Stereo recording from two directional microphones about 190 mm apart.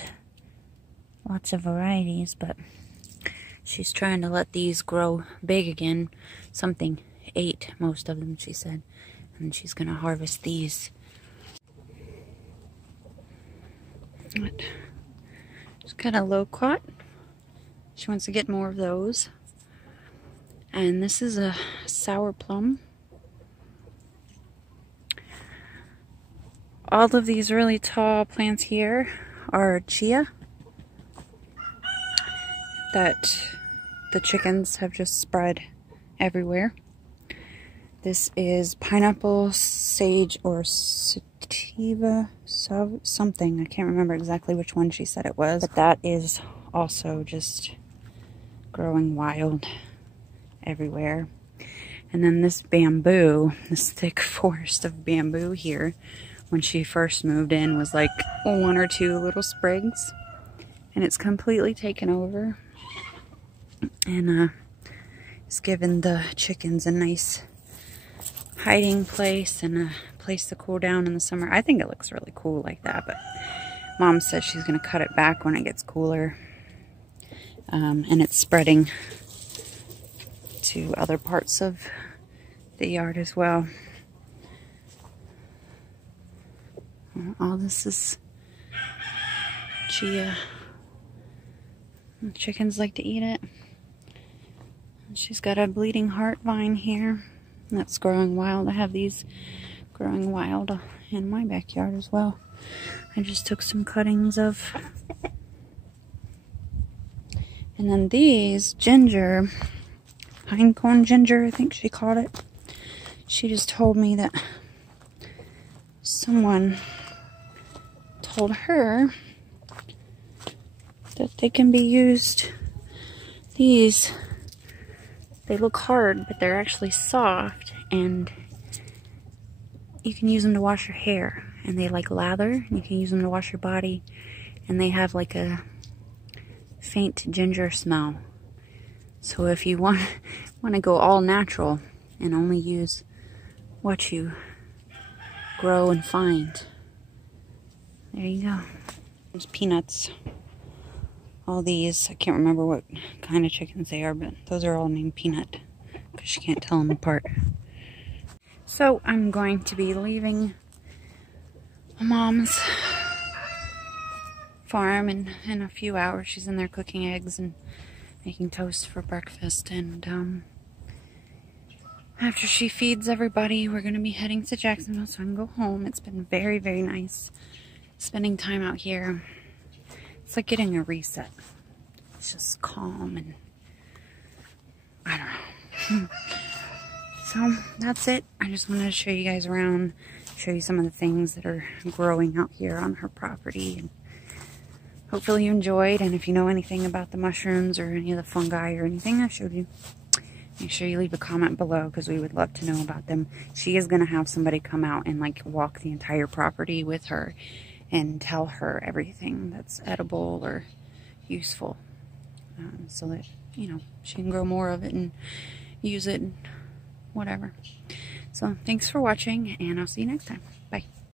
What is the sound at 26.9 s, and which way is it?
Speech, 10° right (ahead or behind).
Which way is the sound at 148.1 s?
10° right (ahead or behind).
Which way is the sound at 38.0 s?
15° right (ahead or behind).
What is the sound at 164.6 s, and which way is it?
A woman's voice, 10° right (ahead or behind).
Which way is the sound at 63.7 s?
10° right (ahead or behind).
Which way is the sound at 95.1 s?
10° right (ahead or behind).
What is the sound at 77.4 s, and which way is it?
Speech, 30° right (ahead or behind).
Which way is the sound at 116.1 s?
20° right (ahead or behind).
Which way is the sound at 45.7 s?
10° right (ahead or behind).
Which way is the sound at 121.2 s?
25° right (ahead or behind).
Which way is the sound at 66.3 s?
20° right (ahead or behind).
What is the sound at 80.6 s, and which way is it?
Speech, 10° right (ahead or behind).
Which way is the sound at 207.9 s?
10° right (ahead or behind).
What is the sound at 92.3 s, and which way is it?
Speech, 10° right (ahead or behind).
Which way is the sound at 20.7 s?
5° right (ahead or behind).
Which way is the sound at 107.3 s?
20° right (ahead or behind).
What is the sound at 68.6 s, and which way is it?
Speech, 10° right (ahead or behind).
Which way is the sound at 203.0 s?
15° right (ahead or behind).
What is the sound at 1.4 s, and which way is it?
Speech, 10° right (ahead or behind).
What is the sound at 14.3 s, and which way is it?
Speech, 5° right (ahead or behind).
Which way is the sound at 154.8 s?
5° right (ahead or behind).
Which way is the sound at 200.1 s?
15° right (ahead or behind).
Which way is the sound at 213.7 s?
5° right (ahead or behind).